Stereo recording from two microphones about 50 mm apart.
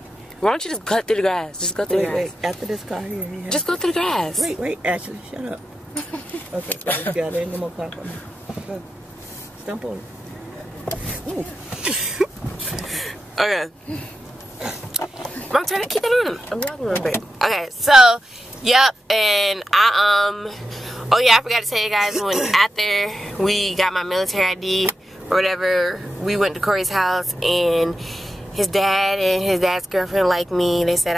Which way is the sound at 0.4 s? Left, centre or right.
Centre.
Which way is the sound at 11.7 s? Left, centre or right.
Centre.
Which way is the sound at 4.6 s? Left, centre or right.
Right.